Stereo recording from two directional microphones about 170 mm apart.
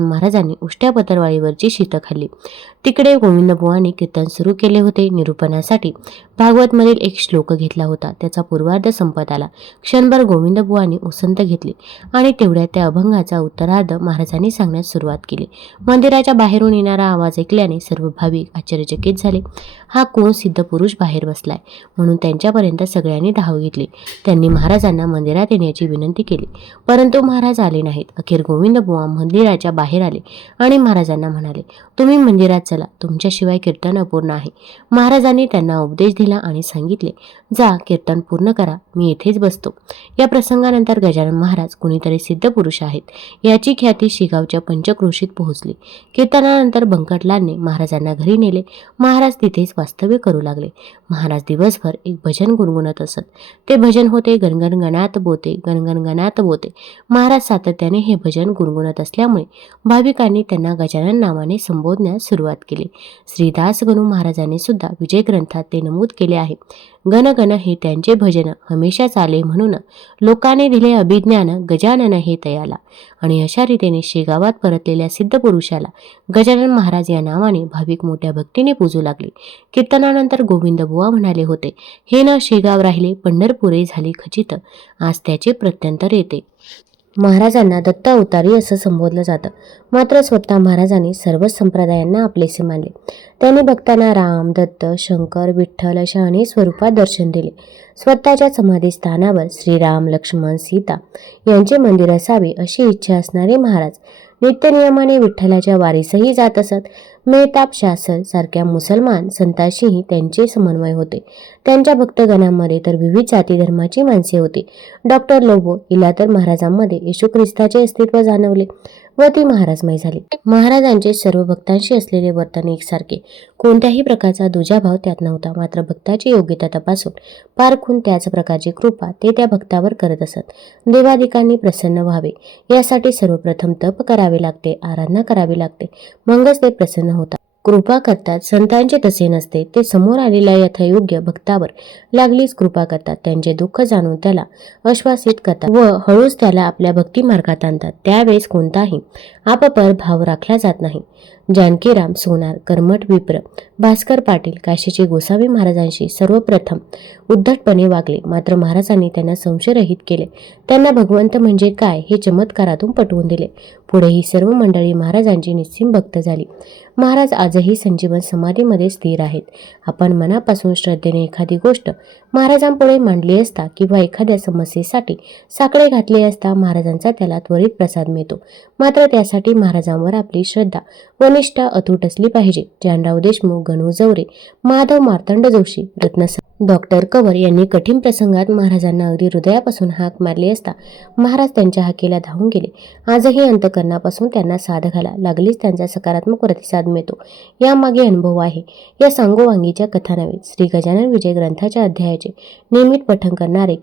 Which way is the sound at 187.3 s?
40° right (ahead or behind).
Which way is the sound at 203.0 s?
20° right (ahead or behind).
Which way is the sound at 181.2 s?
25° right (ahead or behind).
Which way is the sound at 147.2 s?
45° right (ahead or behind).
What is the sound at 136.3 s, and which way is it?
Speech, 25° right (ahead or behind).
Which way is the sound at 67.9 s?
35° right (ahead or behind).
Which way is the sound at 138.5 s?
35° right (ahead or behind).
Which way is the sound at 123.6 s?
40° right (ahead or behind).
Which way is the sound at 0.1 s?
35° right (ahead or behind).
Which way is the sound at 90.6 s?
25° right (ahead or behind).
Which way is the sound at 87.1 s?
20° right (ahead or behind).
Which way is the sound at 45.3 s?
40° right (ahead or behind).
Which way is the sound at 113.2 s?
25° right (ahead or behind).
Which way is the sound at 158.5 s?
30° right (ahead or behind).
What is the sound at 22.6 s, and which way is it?
A woman's voice, 35° right (ahead or behind).